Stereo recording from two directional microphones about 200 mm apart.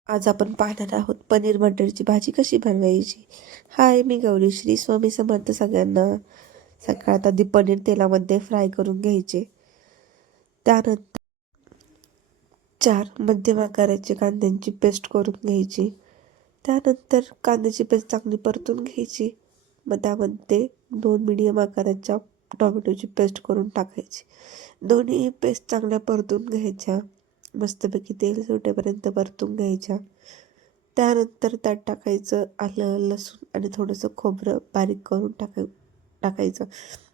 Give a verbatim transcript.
आज आपण पाहणार आहोत पनीर मटरची भाजी कशी बनवायची. हाय, मी गौरीश्री. स्वामी समर्थ सगळ्यांना. सकाळात आधी पनीर तेलामध्ये फ्राय करून घ्यायचे. त्यानंतर चार मध्यम आकाराची कांद्यांची पेस्ट करून घ्यायची. त्यानंतर कांद्याची पेस्ट चांगली परतून घ्यायची. मग त्यामध्ये दोन मिडियम आकाराच्या टोमॅटोची पेस्ट करून टाकायची. दोन्ही पेस्ट चांगल्या परतून घ्यायच्या. मस्तपैकी तेल सुटेपर्यंत परतून घ्यायच्या. त्यानंतर त्यात टाकायचं आलं, लसूण आणि थोडंसं खोबरं बारीक करून टाकाय टाकायचं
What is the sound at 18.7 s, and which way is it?
A woman's voice, 40° right (ahead or behind).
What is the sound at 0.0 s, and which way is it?
Speech, 40° right (ahead or behind).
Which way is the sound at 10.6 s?
40° right (ahead or behind).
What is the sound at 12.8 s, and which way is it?
A woman's voice, 40° right (ahead or behind).